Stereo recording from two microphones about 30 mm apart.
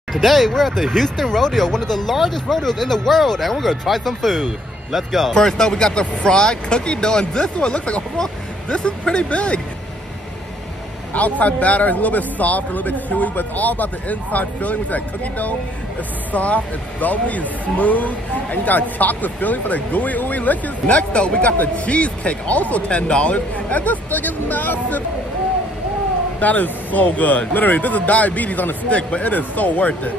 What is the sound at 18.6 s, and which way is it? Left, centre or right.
Speech, left.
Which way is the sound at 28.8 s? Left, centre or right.
Left.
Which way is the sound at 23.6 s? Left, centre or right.
Left.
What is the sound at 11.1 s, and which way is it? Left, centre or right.
Speech, left.